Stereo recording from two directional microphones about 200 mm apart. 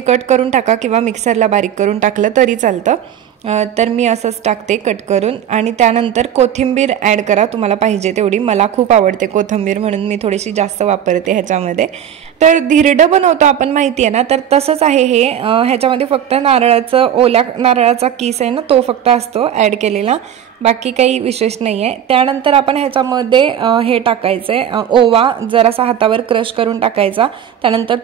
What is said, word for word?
Cut करून टाका किंवा मिक्सरला बारीक करून टाकलं तरी चालतं. तर मी असंच टाकते कट करून. आणि त्यानंतर कोथिंबीर ॲड करा तुम्हाला पाहिजे तेवढी. मला खूप आवडते कोथिंबीर म्हणून मी थोडीशी जास्त वापरते ह्याच्यामध्ये. तर धिरडं बनवतो आपण माहिती आहे ना, तर तसंच आहे हे. ह्याच्यामध्ये फक्त नारळाचं ओल्या नारळाचा किस आहे ना तो फक्त असतो ॲड केलेला, बाकी काही विशेष नाही आहे. त्यानंतर आपण ह्याच्यामध्ये हे टाकायचं आहे ओवा, जरासा हातावर क्रश करून टाकायचा. त्यानंतर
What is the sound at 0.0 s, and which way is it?
A woman's voice, 35° right (ahead or behind).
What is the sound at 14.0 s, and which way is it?
A woman's voice, 35° right (ahead or behind).